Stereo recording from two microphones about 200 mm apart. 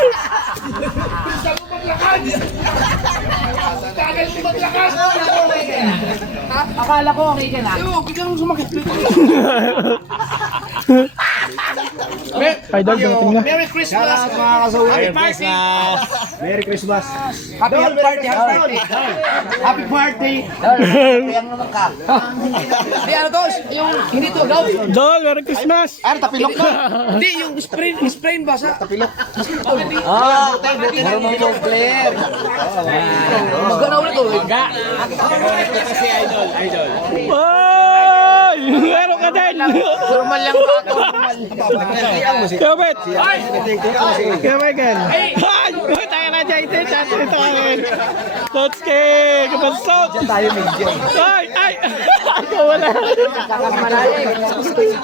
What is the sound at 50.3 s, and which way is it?
Speech, 20° left (ahead or behind).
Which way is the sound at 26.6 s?
50° left (ahead or behind).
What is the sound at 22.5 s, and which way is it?
A man's voice, 35° left (ahead or behind).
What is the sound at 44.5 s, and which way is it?
Speech, 40° right (ahead or behind).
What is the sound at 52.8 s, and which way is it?
Speech, centre (ahead or behind).